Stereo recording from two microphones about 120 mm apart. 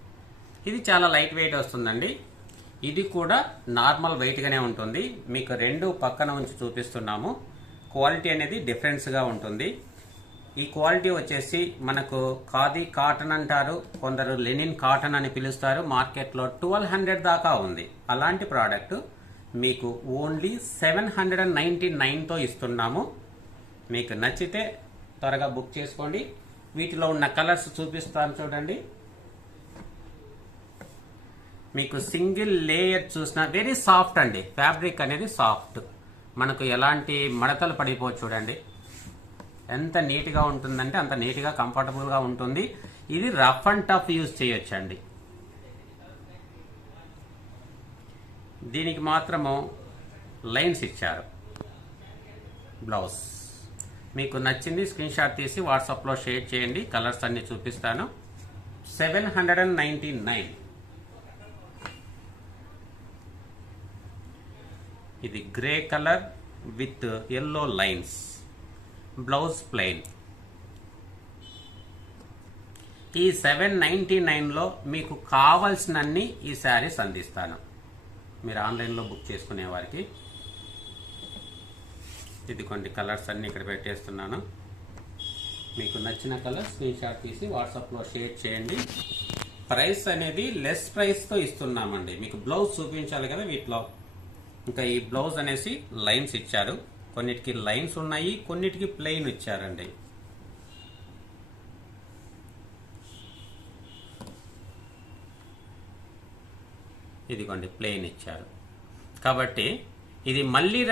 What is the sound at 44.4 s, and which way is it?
Speech, 10° left (ahead or behind).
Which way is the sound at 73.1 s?
15° left (ahead or behind).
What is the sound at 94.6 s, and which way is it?
A man's voice, 20° left (ahead or behind).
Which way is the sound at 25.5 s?
35° right (ahead or behind).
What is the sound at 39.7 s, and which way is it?
Speech, 25° left (ahead or behind).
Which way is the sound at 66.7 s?
5° left (ahead or behind).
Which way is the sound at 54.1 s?
15° left (ahead or behind).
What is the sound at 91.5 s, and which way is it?
Speech, 35° left (ahead or behind).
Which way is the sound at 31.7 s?
20° left (ahead or behind).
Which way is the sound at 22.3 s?
15° left (ahead or behind).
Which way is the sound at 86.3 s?
40° right (ahead or behind).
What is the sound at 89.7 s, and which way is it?
Speech, 25° right (ahead or behind).